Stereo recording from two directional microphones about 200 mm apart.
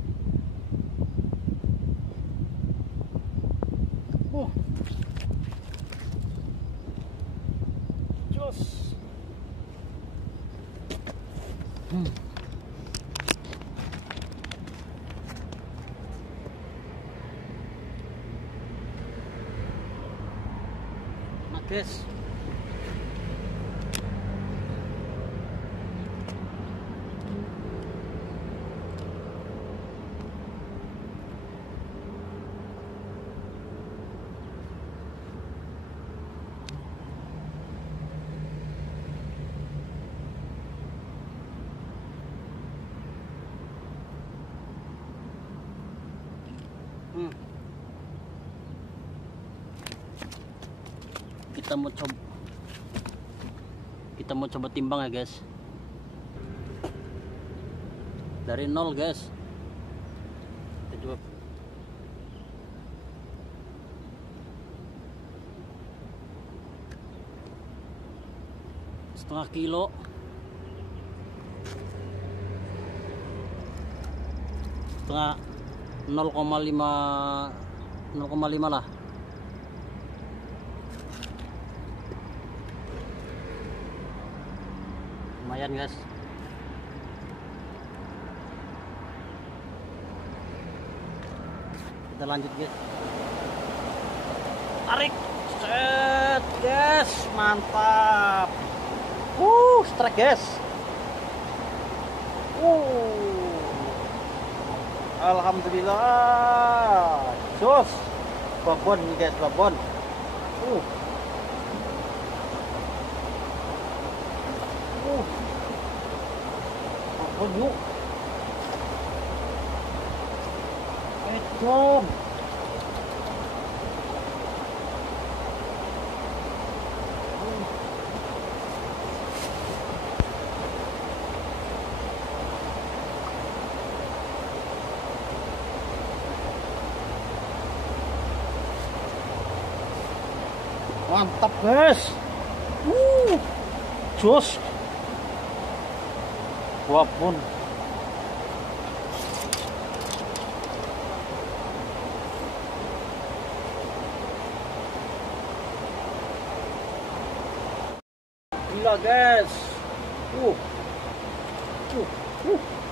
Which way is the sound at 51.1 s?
20° right (ahead or behind).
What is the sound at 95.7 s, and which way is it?
Vehicle, centre (ahead or behind).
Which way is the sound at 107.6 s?
10° right (ahead or behind).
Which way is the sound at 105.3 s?
Centre (ahead or behind).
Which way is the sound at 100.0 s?
Centre (ahead or behind).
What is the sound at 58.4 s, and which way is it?
Speech, 20° right (ahead or behind).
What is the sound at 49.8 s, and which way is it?
Walk, 10° right (ahead or behind).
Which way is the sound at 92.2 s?
10° right (ahead or behind).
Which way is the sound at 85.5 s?
Centre (ahead or behind).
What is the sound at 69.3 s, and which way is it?
Speech, 25° right (ahead or behind).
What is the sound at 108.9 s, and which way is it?
Speech, 15° right (ahead or behind).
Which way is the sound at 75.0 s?
30° right (ahead or behind).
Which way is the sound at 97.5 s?
Centre (ahead or behind).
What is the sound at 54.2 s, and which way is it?
Speech, centre (ahead or behind).